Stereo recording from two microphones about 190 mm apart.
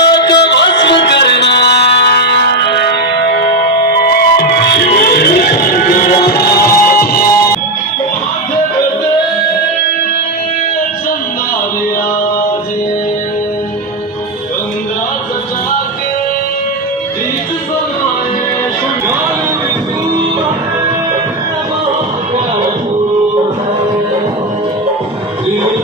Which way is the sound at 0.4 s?
65° left (ahead or behind).